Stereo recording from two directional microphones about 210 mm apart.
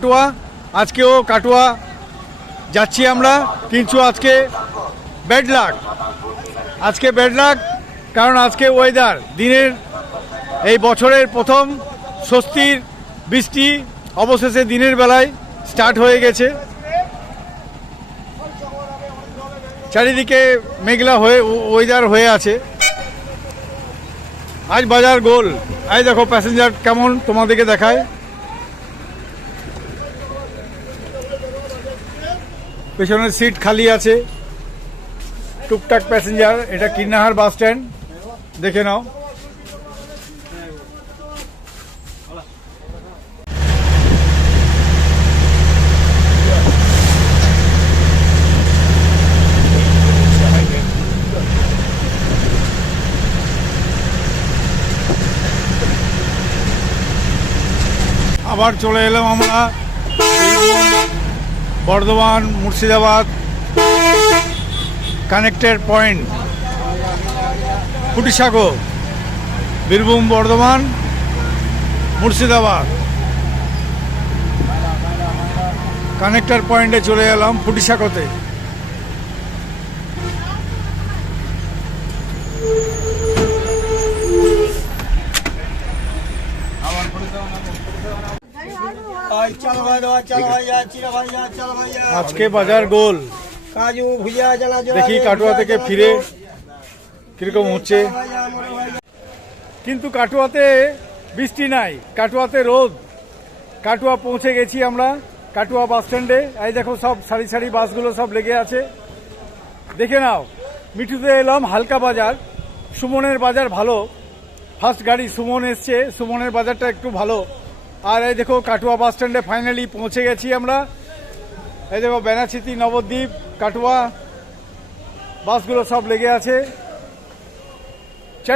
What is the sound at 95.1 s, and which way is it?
Speech, centre (ahead or behind).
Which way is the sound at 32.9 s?
5° right (ahead or behind).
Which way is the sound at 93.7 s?
45° left (ahead or behind).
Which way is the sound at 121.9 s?
5° left (ahead or behind).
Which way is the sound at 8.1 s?
10° left (ahead or behind).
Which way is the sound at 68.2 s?
Centre (ahead or behind).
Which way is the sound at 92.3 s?
5° left (ahead or behind).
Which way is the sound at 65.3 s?
10° left (ahead or behind).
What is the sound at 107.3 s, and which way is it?
Speech, 10° left (ahead or behind).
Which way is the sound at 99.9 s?
5° left (ahead or behind).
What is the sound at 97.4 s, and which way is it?
Speech, centre (ahead or behind).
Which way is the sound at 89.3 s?
40° left (ahead or behind).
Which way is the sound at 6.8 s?
Centre (ahead or behind).